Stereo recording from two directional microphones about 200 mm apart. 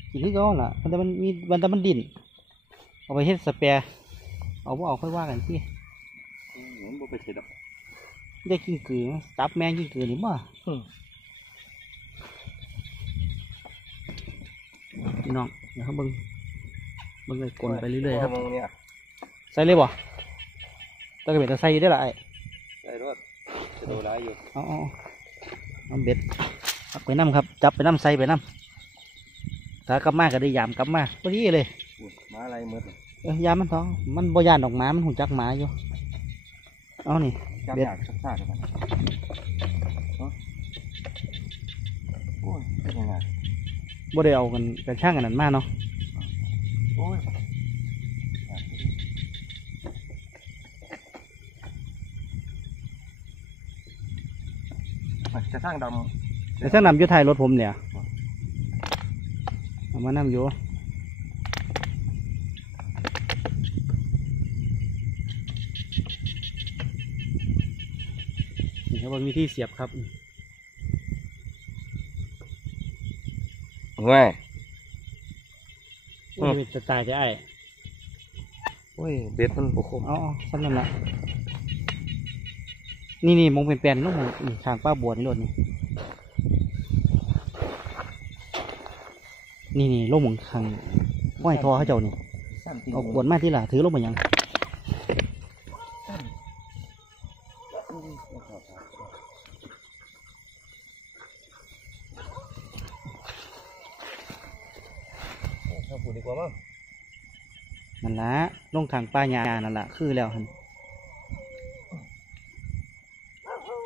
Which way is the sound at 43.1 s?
40° right (ahead or behind).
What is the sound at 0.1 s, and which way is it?
A man's voice, 20° right (ahead or behind).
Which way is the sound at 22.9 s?
50° right (ahead or behind).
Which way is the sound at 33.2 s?
10° right (ahead or behind).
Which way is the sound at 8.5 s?
10° right (ahead or behind).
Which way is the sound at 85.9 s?
25° right (ahead or behind).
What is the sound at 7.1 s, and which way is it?
Speech, 50° left (ahead or behind).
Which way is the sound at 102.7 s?
10° right (ahead or behind).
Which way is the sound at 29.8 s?
5° right (ahead or behind).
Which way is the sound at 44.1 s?
10° right (ahead or behind).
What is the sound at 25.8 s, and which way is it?
Speech, 40° right (ahead or behind).